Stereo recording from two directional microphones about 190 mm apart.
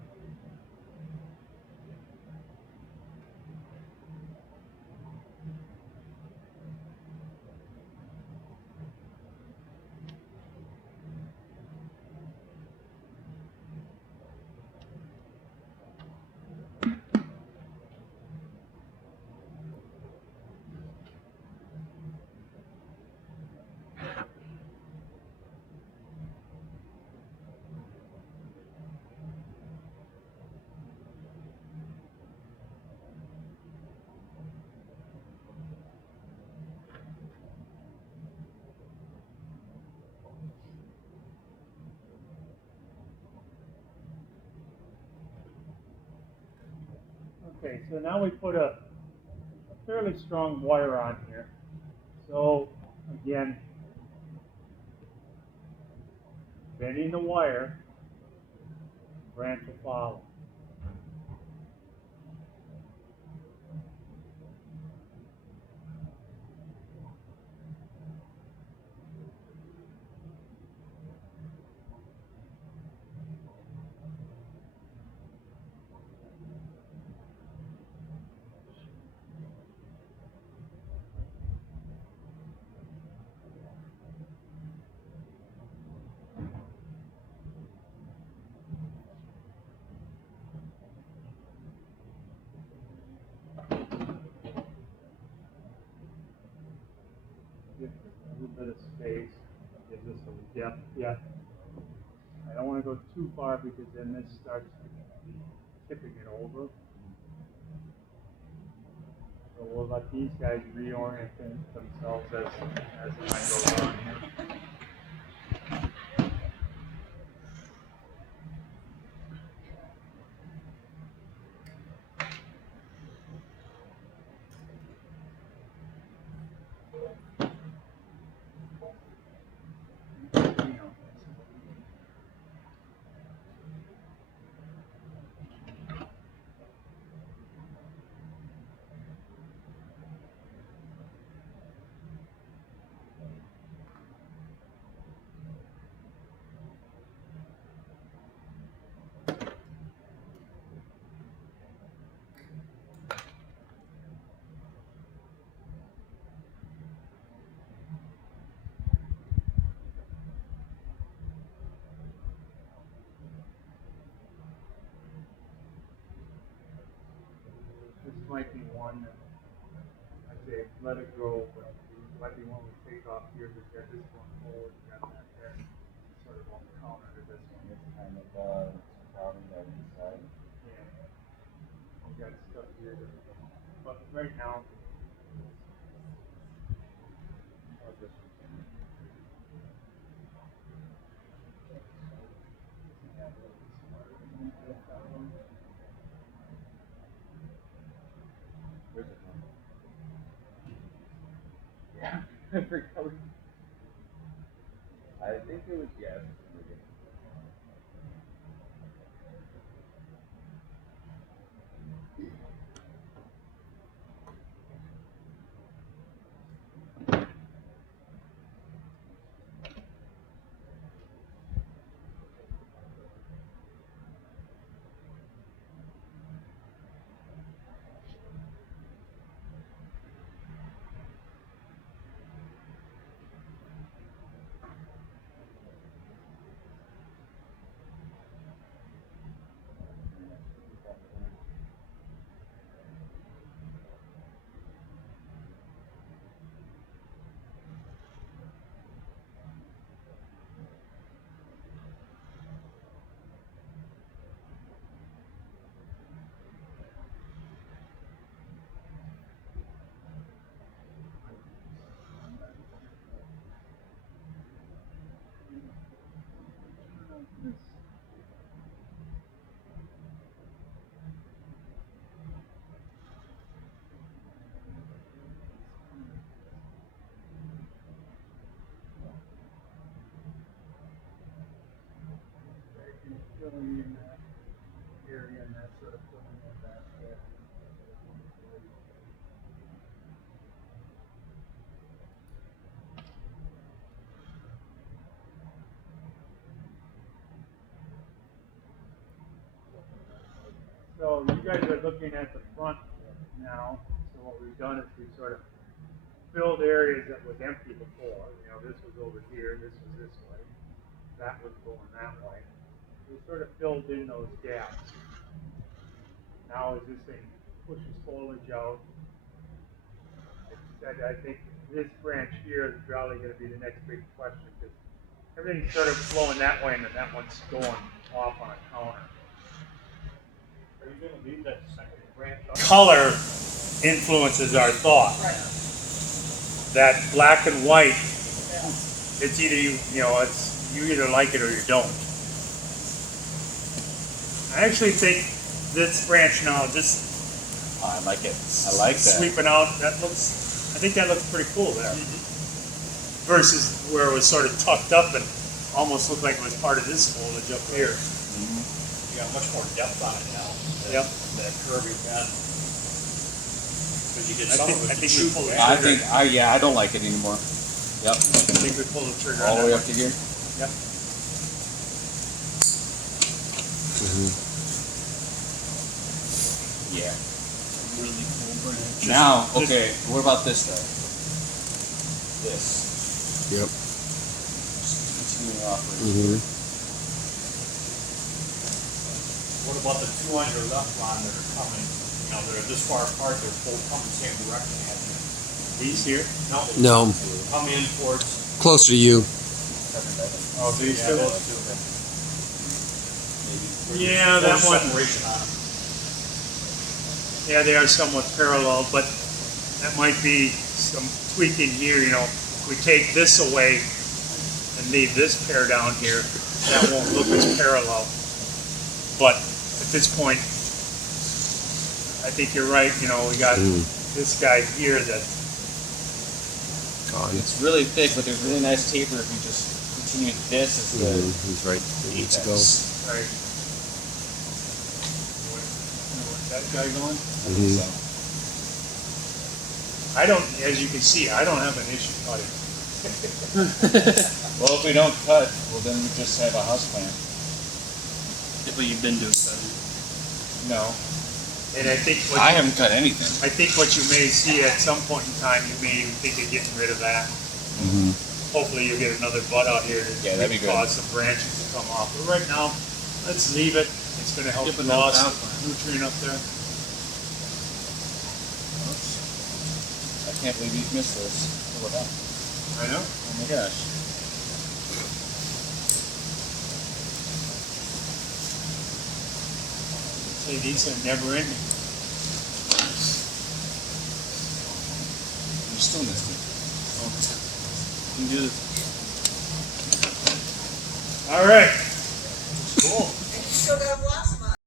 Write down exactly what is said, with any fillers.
Okay, so now we put a, a fairly strong wire on here. So again, bending the wire, branch will follow. A little bit of space gives us some depth yet. I don't want to go too far because then this starts tipping it over. So we'll let these guys reorient themselves as, as the line goes on here. Might be one that I say let it grow, but it might be one we take off here because got this one forward, we got that there, sort of on the counter to this one. It's kind of uh, crowding that inside. Yeah. We got stuff here, that, but right now, I'll just I think it was yes. Filling in that area and that sort of filling in that area. So you guys are looking at the front now. So what we've done is we've sort of filled areas that was empty before. You know, this was over here, this was this way, that was going that way. We sort of filled in those gaps. Now as this thing pushes foliage out, I said I think this branch here is probably going to be the next big question because everything's sort of flowing that way and then that one's going off on a counter. Are you going to leave that second branch on? Color influences our thought. Right. That black and white, yeah. It's either you, you know, it's you either like it or you don't. I actually think this branch now, just oh, I like it. I like that. Sweeping out, that looks, I think that looks pretty cool there. Mm-hmm. Versus where it was sort of tucked up and almost looked like it was part of this foliage up here. Mm-hmm. You got much more depth on it now. That, yep. That curvy bend. But you did some of it. I think we pulled the trigger. I think, I, yeah, I don't like it anymore. Yep. I think we pulled the trigger all the way up to here. Yep. Mm-hmm. Yeah. Really cool branch. Now, okay, what about this though? This. Yep. Just continue operating. Mm-hmm. What about the two on your left line that are coming, you know, that are this far apart, they're both coming the same direction at you? These here? No. No. Come in towards... Closer to you. Oh, these yeah, two? Those two. Yeah, that one. Separation on them. Yeah, they are somewhat parallel, but that might be some tweaking here. You know, if we take this away and leave this pair down here, that won't look as parallel. But at this point, I think you're right. You know, we got mm. this guy here that. God. It's really thick, but there's really nice taper if you just continue this. It's yeah, the, he's right. It needs to go. Right. That guy going? Mm-hmm. So. I don't, as you can see, I don't have an issue cutting. Well, if we don't cut, well then we just have a house plant. Yeah, but you've been doing cutting. No. And I think what I you, haven't cut anything. I think what you may see at some point in time, you may even think of getting rid of that. Mm-hmm. Hopefully you'll get another bud out here to yeah, that'd be cause good. Some branches to come off. But right now, let's leave it. It's going to help the loss nutrient up there. I can't believe you've missed this. Look at that. I know. Oh my gosh. Say these are never ending. You're still missing. Oh. You can do this. All right. Cool. And you still got last month.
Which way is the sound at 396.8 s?
30° left (ahead or behind).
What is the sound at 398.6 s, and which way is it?
Speech, 35° left (ahead or behind).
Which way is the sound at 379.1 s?
15° left (ahead or behind).